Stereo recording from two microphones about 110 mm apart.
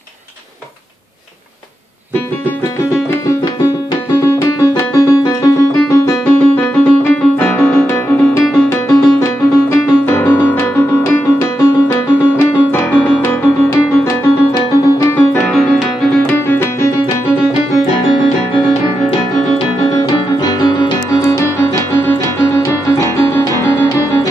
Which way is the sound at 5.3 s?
35° left (ahead or behind).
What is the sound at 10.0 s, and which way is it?
Music, 20° left (ahead or behind).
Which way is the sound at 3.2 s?
25° left (ahead or behind).